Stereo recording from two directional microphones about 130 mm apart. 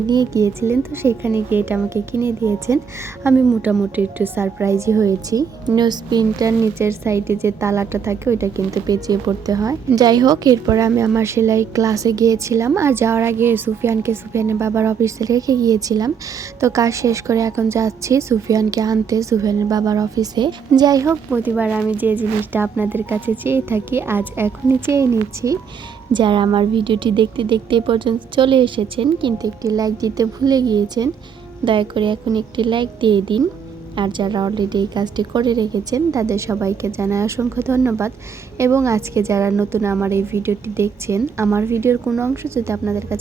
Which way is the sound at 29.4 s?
30° right (ahead or behind).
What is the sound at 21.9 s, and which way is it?
A woman's voice, 15° right (ahead or behind).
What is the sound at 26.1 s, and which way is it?
A woman's voice, 40° right (ahead or behind).